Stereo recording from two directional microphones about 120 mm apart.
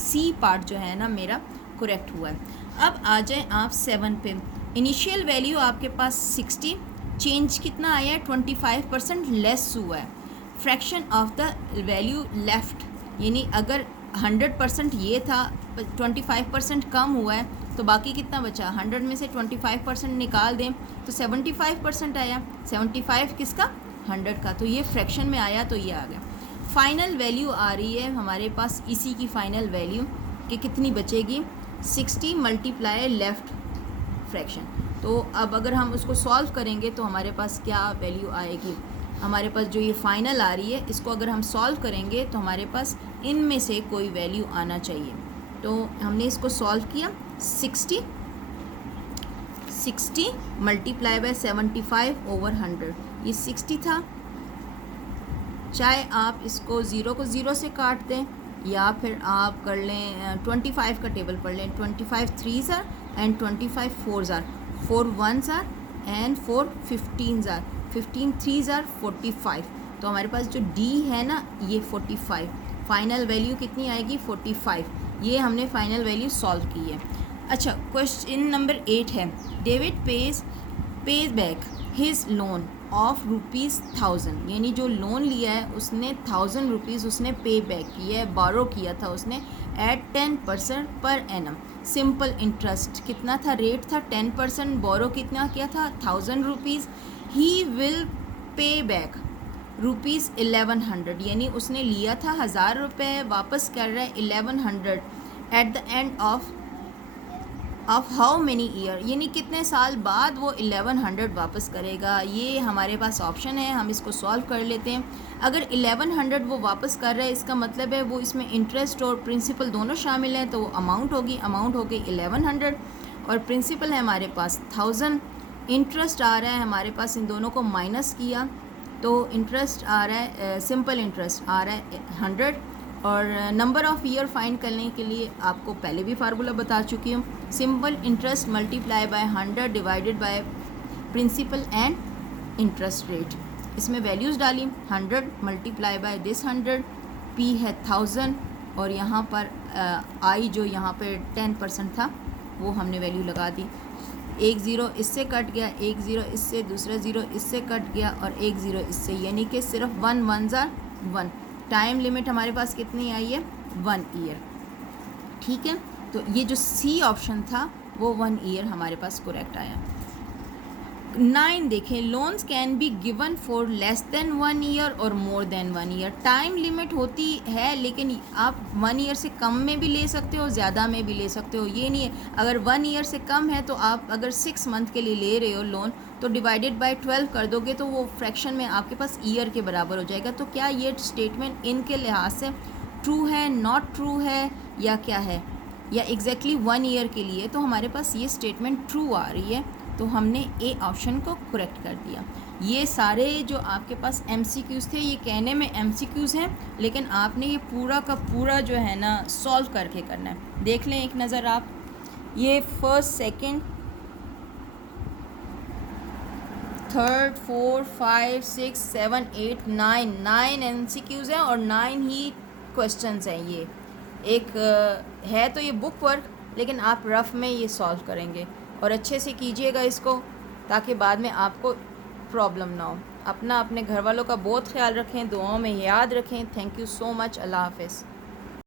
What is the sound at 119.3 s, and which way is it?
A woman's voice, 35° right (ahead or behind).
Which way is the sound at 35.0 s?
40° right (ahead or behind).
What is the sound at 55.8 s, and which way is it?
Speech, 35° right (ahead or behind).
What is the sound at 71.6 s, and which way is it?
A woman's voice, 35° right (ahead or behind).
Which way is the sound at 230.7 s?
40° right (ahead or behind).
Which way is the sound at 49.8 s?
40° right (ahead or behind).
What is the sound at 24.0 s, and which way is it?
A woman's voice, 50° right (ahead or behind).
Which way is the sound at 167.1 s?
35° right (ahead or behind).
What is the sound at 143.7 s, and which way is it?
A woman's voice, 35° right (ahead or behind).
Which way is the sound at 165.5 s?
35° right (ahead or behind).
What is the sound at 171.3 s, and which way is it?
A woman's voice, 45° right (ahead or behind).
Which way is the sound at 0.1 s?
60° right (ahead or behind).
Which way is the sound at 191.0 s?
35° right (ahead or behind).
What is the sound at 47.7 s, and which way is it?
Speech, 40° right (ahead or behind).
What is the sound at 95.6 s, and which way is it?
A woman's voice, 40° right (ahead or behind).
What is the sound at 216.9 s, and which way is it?
Speech, 35° right (ahead or behind).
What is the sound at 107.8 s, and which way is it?
A woman's voice, 35° right (ahead or behind).